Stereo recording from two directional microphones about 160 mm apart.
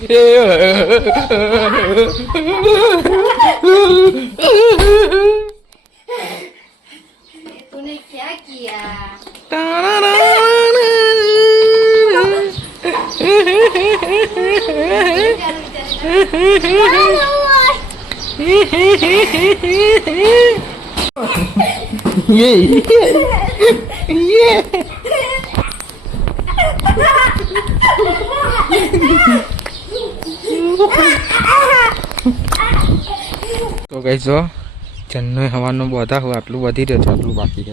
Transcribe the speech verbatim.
तूने क्या किया? ये ये तो गाइस जो જન્નો હવાનો બધા હું આટલું વધી રહ્યો છે, આટલું બાકી છે.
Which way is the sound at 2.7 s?
20° left (ahead or behind).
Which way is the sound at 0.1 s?
5° left (ahead or behind).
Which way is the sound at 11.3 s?
25° left (ahead or behind).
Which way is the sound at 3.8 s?
30° left (ahead or behind).